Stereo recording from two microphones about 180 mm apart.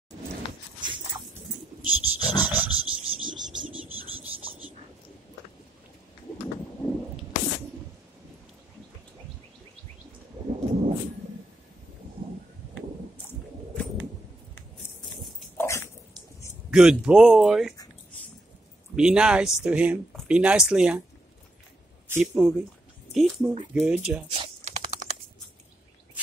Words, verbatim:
Good boy. Be nice to him. Be nice, Leon. Keep moving. Keep moving. Good job.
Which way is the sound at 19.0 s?
5° right (ahead or behind).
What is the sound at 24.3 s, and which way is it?
Typing, 35° right (ahead or behind).